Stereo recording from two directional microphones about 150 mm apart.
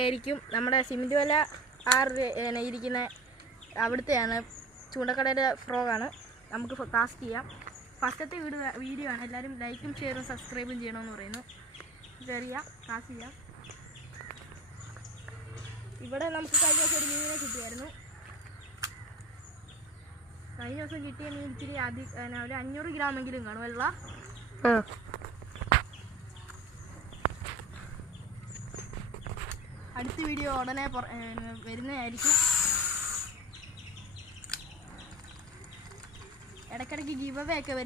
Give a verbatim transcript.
ആയിരിക്കും നമ്മുടെ സിമെൻറ്റ് വില ആറ് ഇരിക്കുന്ന അവിടുത്തെയാണ് ചൂണ്ടക്കടയുടെ ഫ്രോഗാണ്. നമുക്ക് കാസ്റ്റ് ചെയ്യാം. ഫസ്റ്റത്തെ വീഡിയോ വീഡിയോ ആണ്. എല്ലാവരും ലൈക്കും ഷെയറും സബ്സ്ക്രൈബും ചെയ്യണമെന്ന് പറയുന്നു. ചെറിയ കാസ്റ്റ് ചെയ്യാം. ഇവിടെ നമുക്ക് കഴിഞ്ഞ ദിവസം ഒരു മീനെ കിട്ടിയായിരുന്നു. കഴിഞ്ഞ ദിവസം കിട്ടിയ മീൻ ഇച്ചിരി അധികം ഒരു അഞ്ഞൂറ് ഗ്രാമെങ്കിലും കാണും. വെള്ള അടുത്ത വീഡിയോ ഉടനെ വരുന്നതായിരിക്കും. ഇടയ്ക്കിടയ്ക്ക് ഗിവ് അവേ ഒക്കെ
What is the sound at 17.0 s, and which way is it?
Speech, 10° right (ahead or behind).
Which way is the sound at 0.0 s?
35° left (ahead or behind).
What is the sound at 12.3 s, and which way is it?
Speech, 20° right (ahead or behind).